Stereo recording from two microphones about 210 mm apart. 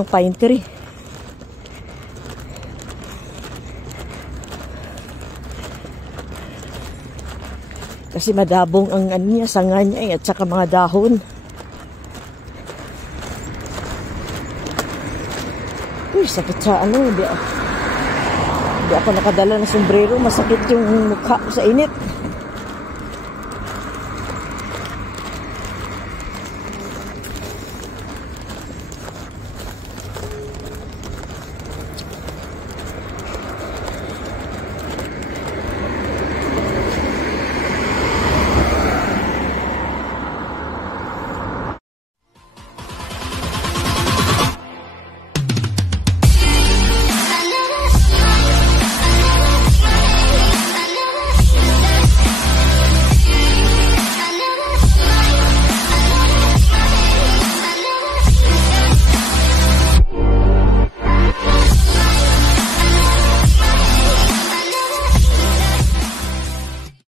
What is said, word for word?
pine tree. Kasi madabong ang ano niya, sanga niya at saka mga dahon. Uy, sakit sa ano, hindi, hindi ako nakadala ng sombrero, masakit yung mukha sa init.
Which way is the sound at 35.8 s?
50° left (ahead or behind).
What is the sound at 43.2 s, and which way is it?
Music, centre (ahead or behind).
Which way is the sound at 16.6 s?
20° left (ahead or behind).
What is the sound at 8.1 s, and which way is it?
A woman's voice, 10° left (ahead or behind).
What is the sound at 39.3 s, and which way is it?
Vehicle, 30° left (ahead or behind).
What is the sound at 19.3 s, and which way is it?
A woman's voice, 15° left (ahead or behind).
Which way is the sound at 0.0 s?
10° left (ahead or behind).